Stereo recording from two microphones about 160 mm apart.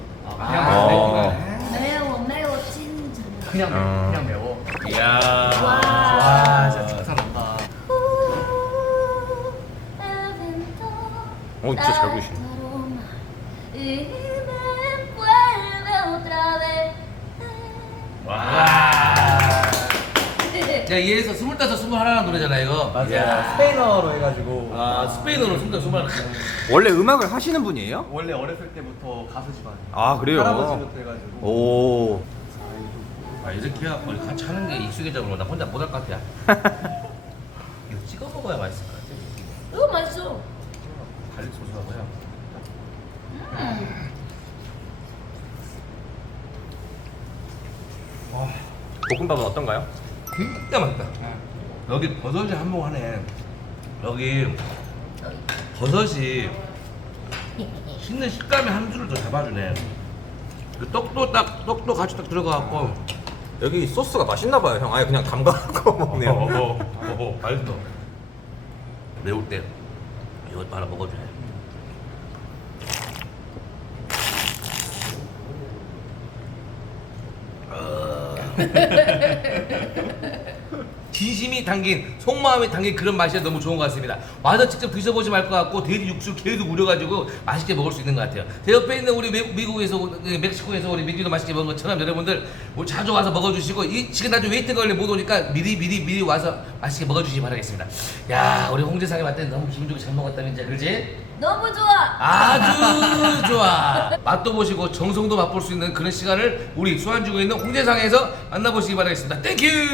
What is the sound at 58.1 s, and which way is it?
A man's voice, centre (ahead or behind).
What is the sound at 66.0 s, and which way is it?
A man's voice, 20° left (ahead or behind).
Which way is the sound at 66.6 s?
10° left (ahead or behind).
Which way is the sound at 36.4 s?
10° left (ahead or behind).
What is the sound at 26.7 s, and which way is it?
Speech, 10° left (ahead or behind).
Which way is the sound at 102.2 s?
Centre (ahead or behind).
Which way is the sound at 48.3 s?
70° right (ahead or behind).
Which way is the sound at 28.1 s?
10° right (ahead or behind).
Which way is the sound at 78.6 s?
70° left (ahead or behind).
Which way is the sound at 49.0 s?
5° left (ahead or behind).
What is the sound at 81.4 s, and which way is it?
Speech, 5° left (ahead or behind).